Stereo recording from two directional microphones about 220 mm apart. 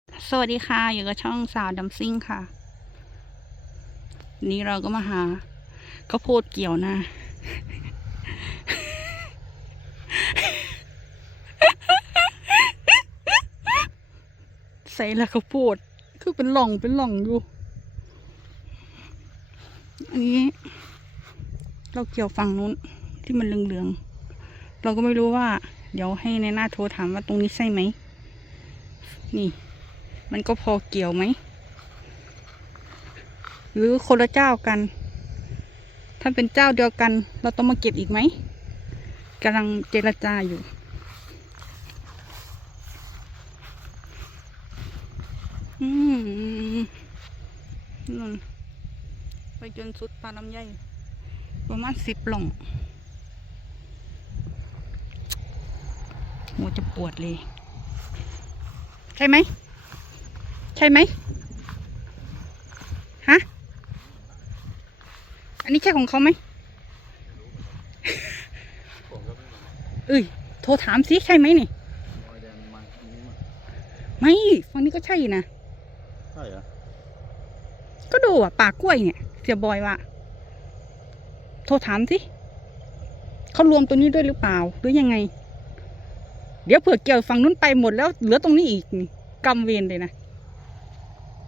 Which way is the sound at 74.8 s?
15° left (ahead or behind).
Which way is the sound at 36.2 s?
Centre (ahead or behind).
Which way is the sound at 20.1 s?
10° left (ahead or behind).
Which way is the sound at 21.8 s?
20° right (ahead or behind).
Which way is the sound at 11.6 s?
5° right (ahead or behind).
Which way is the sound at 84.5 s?
5° left (ahead or behind).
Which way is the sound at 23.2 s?
10° right (ahead or behind).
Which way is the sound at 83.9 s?
20° left (ahead or behind).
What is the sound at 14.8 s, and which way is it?
Speech, 10° right (ahead or behind).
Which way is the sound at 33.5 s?
5° right (ahead or behind).